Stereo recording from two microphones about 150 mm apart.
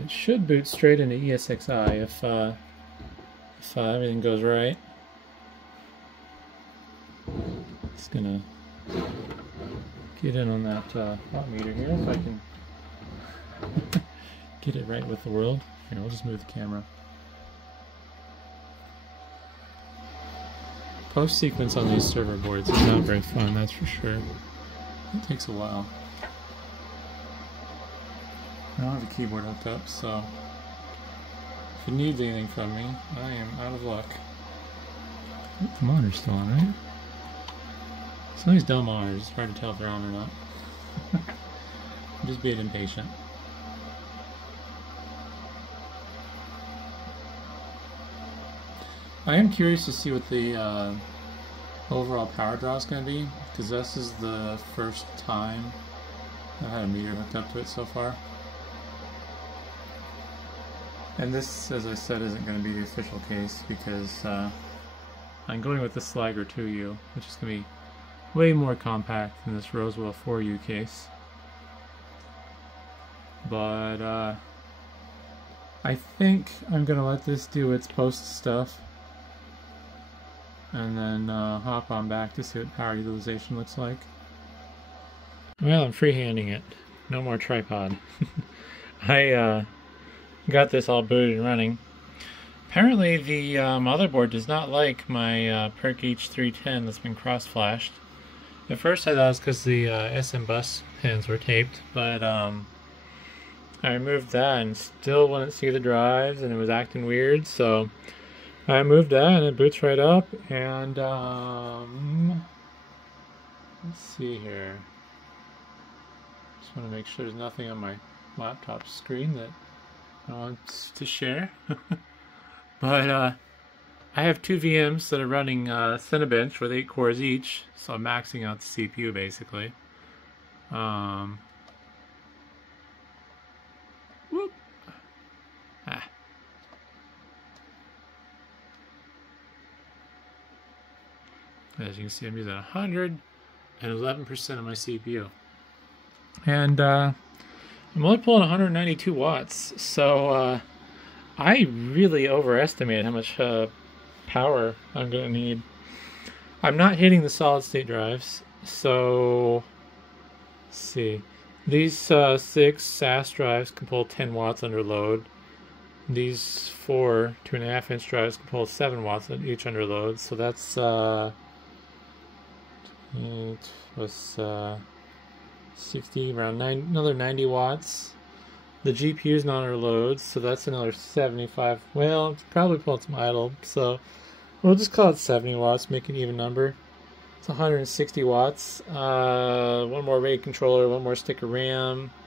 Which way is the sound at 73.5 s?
10° right (ahead or behind).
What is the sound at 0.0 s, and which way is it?
Speech, 60° right (ahead or behind).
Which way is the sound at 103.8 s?
10° right (ahead or behind).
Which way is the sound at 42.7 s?
35° right (ahead or behind).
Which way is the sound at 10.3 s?
90° right.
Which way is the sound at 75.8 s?
20° right (ahead or behind).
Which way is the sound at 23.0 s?
70° right (ahead or behind).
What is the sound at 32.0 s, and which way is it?
Speech, 40° right (ahead or behind).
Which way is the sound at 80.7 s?
25° right (ahead or behind).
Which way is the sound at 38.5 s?
60° right (ahead or behind).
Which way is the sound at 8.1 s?
50° right (ahead or behind).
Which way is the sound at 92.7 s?
5° right (ahead or behind).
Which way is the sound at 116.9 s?
30° right (ahead or behind).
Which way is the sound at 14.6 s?
45° right (ahead or behind).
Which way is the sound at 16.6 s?
25° right (ahead or behind).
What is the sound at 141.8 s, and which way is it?
Speech, 10° right (ahead or behind).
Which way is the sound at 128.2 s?
10° right (ahead or behind).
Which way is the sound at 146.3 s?
10° right (ahead or behind).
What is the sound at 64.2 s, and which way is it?
Speech, 15° right (ahead or behind).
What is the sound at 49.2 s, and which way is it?
Speech, 35° right (ahead or behind).